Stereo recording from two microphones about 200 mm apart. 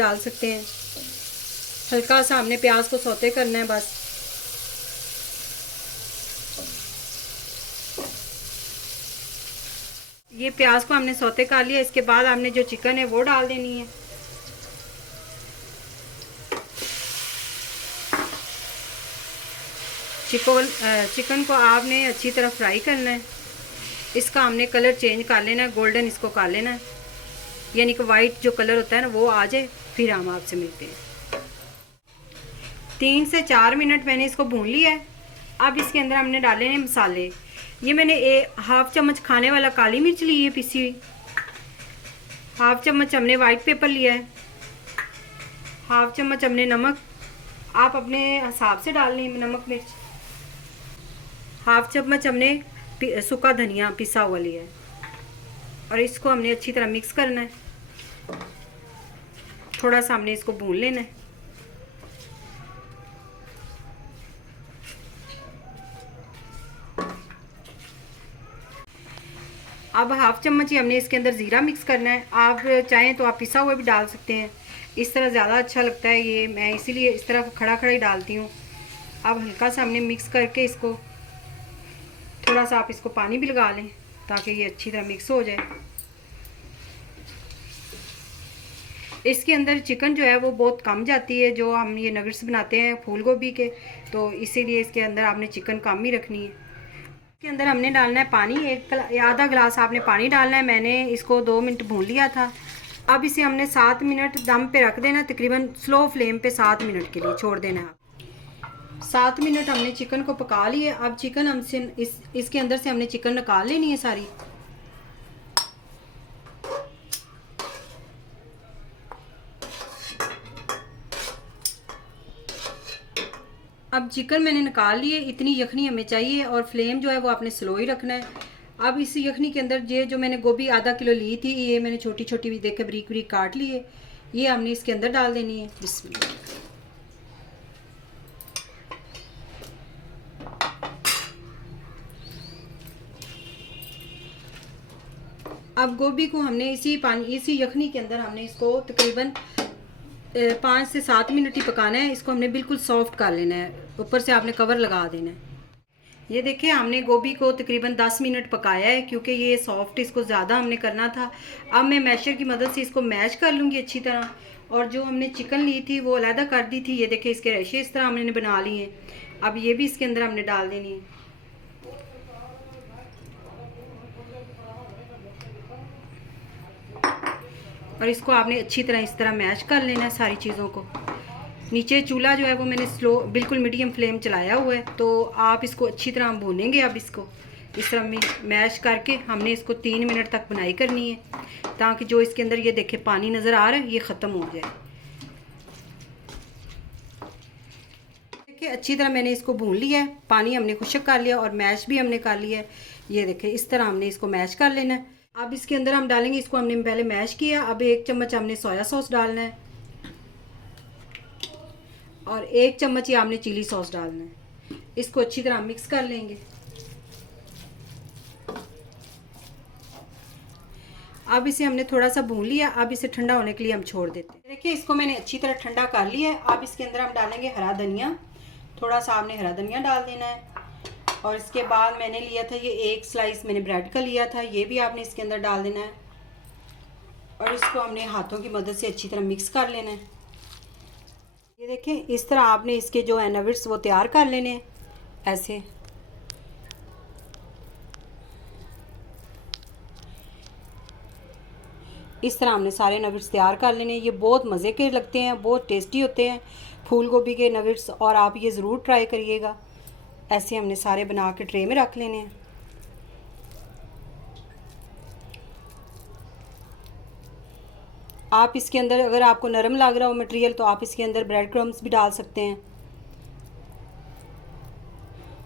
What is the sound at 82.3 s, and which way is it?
A woman's voice, 50° left (ahead or behind).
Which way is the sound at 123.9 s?
50° left (ahead or behind).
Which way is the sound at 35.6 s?
50° left (ahead or behind).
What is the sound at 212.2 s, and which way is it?
A woman's voice, 45° left (ahead or behind).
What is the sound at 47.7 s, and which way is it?
A woman's voice, 55° left (ahead or behind).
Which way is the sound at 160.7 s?
45° left (ahead or behind).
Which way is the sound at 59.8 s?
40° left (ahead or behind).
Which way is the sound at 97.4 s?
50° left (ahead or behind).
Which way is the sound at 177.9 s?
45° left (ahead or behind).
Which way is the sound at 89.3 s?
45° left (ahead or behind).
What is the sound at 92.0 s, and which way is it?
Speech, 45° left (ahead or behind).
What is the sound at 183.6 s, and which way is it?
A woman's voice, 45° left (ahead or behind).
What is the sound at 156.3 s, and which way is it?
Speech, 45° left (ahead or behind).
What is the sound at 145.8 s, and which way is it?
Speech, 50° left (ahead or behind).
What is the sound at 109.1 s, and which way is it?
Speech, 50° left (ahead or behind).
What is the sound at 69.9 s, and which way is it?
A woman's voice, 45° left (ahead or behind).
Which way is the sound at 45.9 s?
45° left (ahead or behind).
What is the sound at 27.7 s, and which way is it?
Speech, 45° left (ahead or behind).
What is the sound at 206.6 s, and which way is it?
A woman's voice, 40° left (ahead or behind).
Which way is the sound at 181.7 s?
45° left (ahead or behind).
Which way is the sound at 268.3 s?
35° left (ahead or behind).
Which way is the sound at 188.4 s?
45° left (ahead or behind).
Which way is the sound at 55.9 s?
45° left (ahead or behind).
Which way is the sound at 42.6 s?
45° left (ahead or behind).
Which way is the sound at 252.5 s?
30° left (ahead or behind).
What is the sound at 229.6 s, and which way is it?
A woman's voice, 35° left (ahead or behind).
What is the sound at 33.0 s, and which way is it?
Speech, 35° left (ahead or behind).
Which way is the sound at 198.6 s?
50° left (ahead or behind).